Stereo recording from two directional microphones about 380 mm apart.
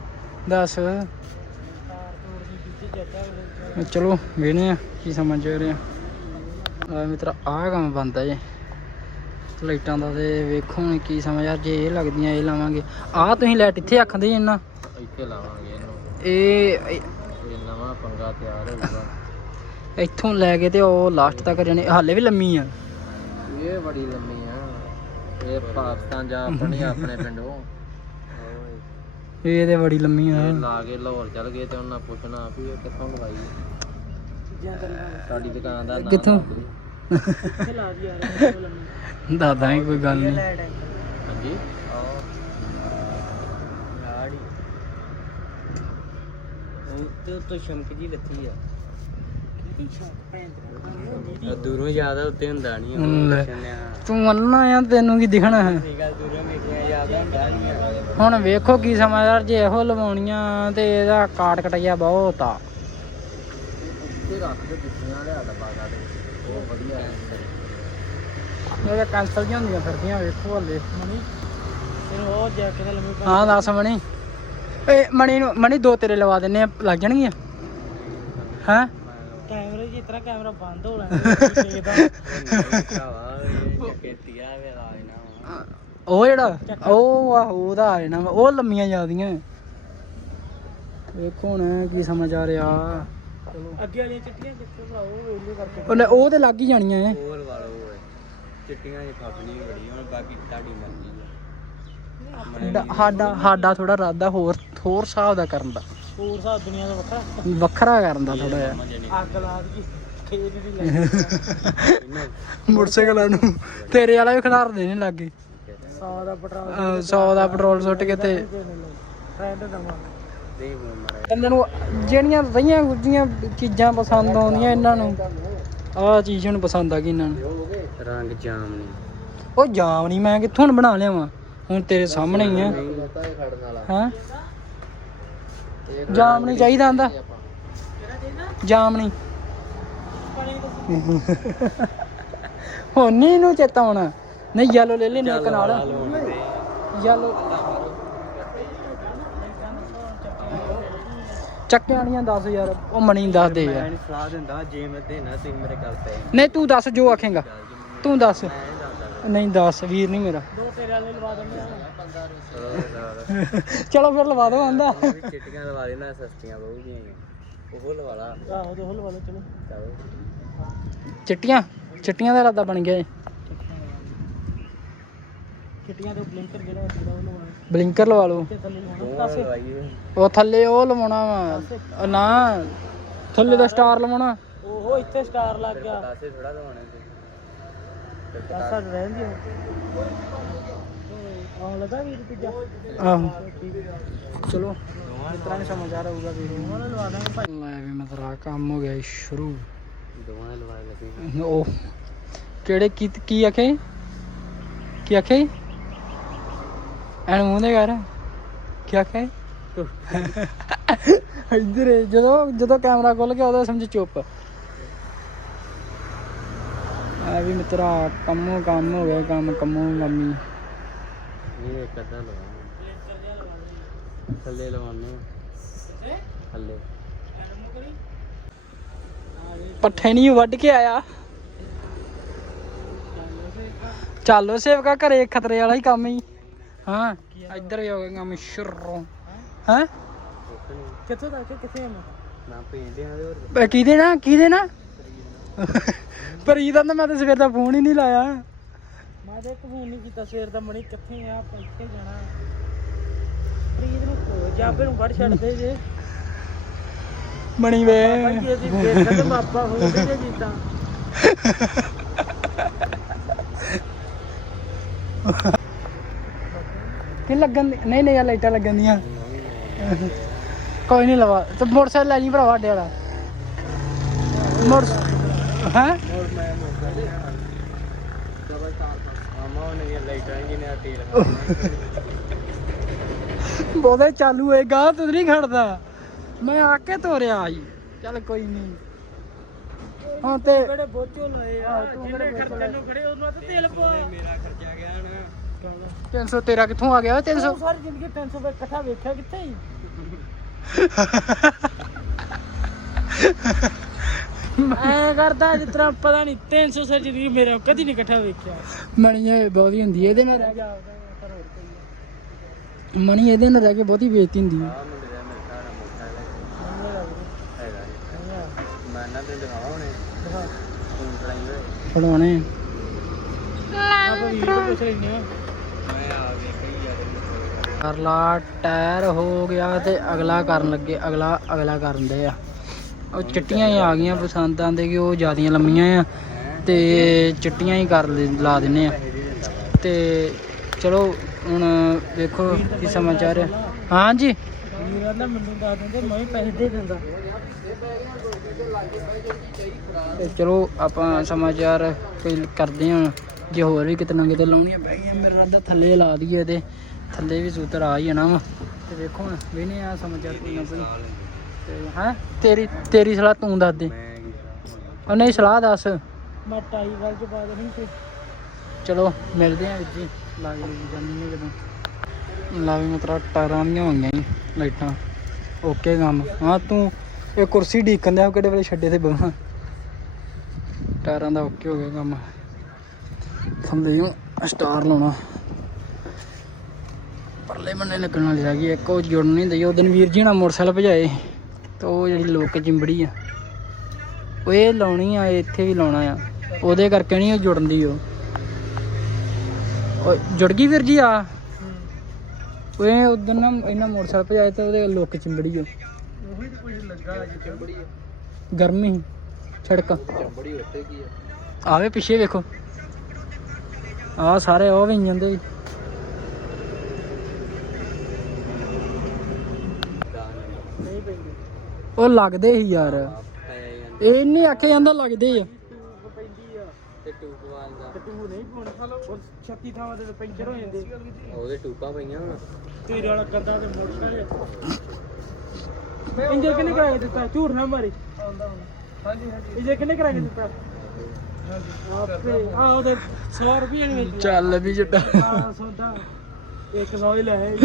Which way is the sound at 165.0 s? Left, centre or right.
Centre.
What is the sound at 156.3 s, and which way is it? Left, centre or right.
A man's voice, centre.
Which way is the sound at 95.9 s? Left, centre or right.
Centre.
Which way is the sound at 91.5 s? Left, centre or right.
Centre.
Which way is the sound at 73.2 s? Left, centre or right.
Centre.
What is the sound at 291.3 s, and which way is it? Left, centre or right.
Speech, right.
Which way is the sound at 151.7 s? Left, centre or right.
Centre.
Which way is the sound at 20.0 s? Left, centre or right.
Centre.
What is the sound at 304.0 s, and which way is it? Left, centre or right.
Duck, centre.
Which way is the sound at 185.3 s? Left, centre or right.
Centre.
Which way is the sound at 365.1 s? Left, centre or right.
Centre.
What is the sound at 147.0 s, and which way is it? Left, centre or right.
A man's voice, centre.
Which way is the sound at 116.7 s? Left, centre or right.
Centre.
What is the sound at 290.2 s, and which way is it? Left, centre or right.
Speech, centre.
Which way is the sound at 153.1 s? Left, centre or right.
Centre.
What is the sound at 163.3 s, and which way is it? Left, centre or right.
Speech, centre.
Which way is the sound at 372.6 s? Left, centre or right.
Centre.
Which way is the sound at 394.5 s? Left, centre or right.
Centre.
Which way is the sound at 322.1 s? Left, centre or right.
Centre.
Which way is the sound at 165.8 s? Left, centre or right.
Centre.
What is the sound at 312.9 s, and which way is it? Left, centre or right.
Speech, centre.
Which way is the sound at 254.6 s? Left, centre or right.
Left.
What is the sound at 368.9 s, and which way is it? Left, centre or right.
Speech, centre.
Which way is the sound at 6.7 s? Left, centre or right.
Centre.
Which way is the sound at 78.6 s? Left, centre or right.
Centre.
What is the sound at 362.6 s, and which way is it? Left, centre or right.
Speech, centre.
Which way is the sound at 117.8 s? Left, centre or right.
Centre.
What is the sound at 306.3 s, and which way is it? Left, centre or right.
Speech, centre.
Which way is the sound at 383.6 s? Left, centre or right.
Centre.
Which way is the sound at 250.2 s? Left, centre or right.
Centre.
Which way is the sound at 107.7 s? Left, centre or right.
Centre.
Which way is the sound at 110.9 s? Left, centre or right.
Centre.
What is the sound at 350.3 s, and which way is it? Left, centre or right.
Speech, centre.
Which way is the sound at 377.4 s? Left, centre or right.
Centre.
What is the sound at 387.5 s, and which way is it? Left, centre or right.
A man's voice, centre.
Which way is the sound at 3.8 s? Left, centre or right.
Centre.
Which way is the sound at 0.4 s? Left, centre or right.
Centre.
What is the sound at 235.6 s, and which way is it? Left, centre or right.
A man's voice, centre.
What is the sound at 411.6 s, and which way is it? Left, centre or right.
Speech, centre.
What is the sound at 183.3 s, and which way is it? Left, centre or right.
Speech, centre.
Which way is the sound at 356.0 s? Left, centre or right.
Centre.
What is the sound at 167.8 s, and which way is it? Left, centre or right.
Speech, right.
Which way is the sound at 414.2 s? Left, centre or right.
Centre.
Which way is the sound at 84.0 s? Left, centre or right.
Centre.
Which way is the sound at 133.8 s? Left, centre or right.
Centre.